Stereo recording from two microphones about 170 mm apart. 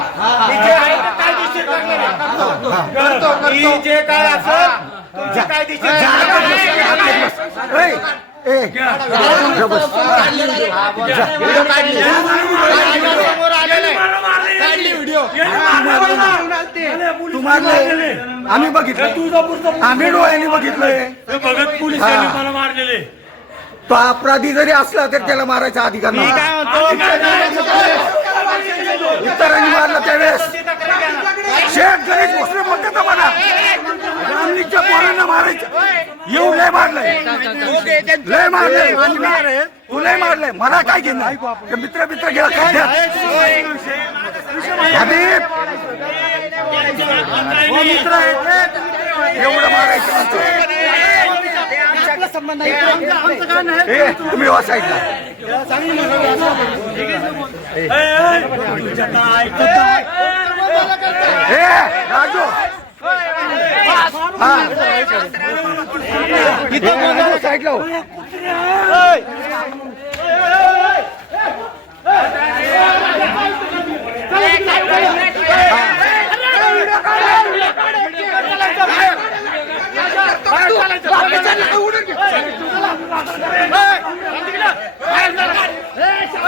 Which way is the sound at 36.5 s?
15° right (ahead or behind).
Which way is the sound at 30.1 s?
5° right (ahead or behind).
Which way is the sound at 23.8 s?
10° right (ahead or behind).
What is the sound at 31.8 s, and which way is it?
A man's voice, 15° right (ahead or behind).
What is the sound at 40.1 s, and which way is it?
Speech, centre (ahead or behind).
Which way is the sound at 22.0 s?
10° right (ahead or behind).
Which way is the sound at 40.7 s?
20° right (ahead or behind).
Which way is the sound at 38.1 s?
5° right (ahead or behind).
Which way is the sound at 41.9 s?
5° right (ahead or behind).